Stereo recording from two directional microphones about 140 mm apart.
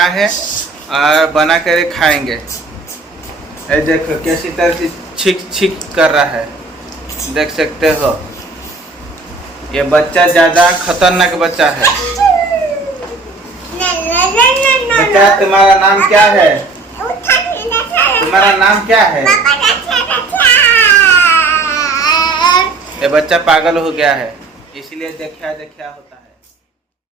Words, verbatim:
है और बना कर खाएंगे। देखो कैसी तरह से छिक छिक कर रहा है, देख सकते हो। ये बच्चा ज्यादा खतरनाक बच्चा है। बच्चा तुम्हारा नाम क्या है? तुम्हारा नाम क्या है? ये बच्चा पागल हो गया है, इसलिए देखा देखा होता है।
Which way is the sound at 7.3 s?
Centre (ahead or behind).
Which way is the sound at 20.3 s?
15° left (ahead or behind).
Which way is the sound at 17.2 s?
15° left (ahead or behind).